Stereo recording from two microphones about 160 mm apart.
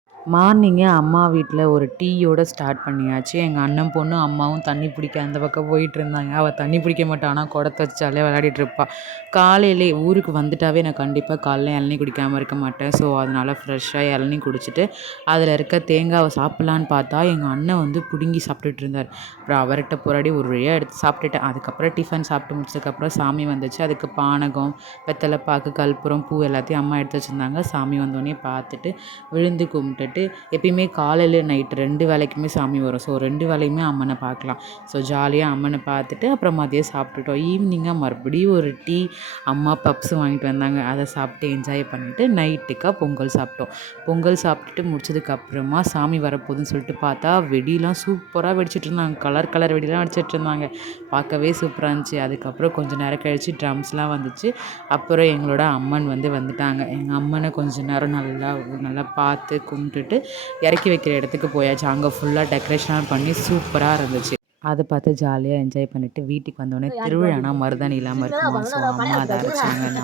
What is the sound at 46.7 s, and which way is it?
Speech, 50° right (ahead or behind).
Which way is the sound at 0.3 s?
45° right (ahead or behind).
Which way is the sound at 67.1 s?
50° right (ahead or behind).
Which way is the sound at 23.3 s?
45° right (ahead or behind).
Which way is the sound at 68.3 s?
20° right (ahead or behind).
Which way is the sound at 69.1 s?
50° right (ahead or behind).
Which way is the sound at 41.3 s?
60° right (ahead or behind).